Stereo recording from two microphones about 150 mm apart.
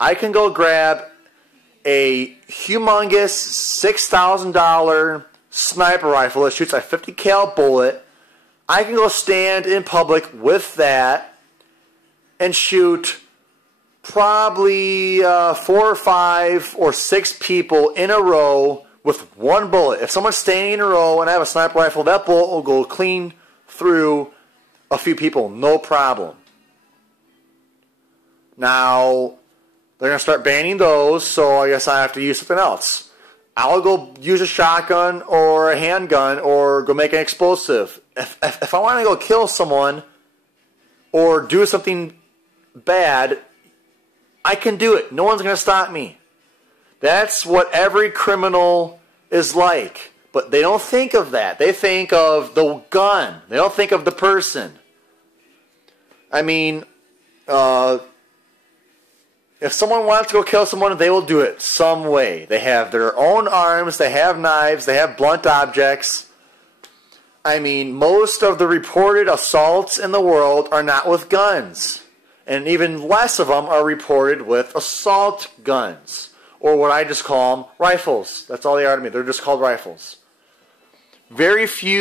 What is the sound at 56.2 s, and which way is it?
Speech, 5° right (ahead or behind).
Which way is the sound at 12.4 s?
15° right (ahead or behind).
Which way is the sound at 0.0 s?
10° right (ahead or behind).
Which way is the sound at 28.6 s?
20° right (ahead or behind).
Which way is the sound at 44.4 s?
15° right (ahead or behind).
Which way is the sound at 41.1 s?
15° right (ahead or behind).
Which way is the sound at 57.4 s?
20° right (ahead or behind).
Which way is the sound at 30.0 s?
15° right (ahead or behind).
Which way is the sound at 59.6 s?
15° right (ahead or behind).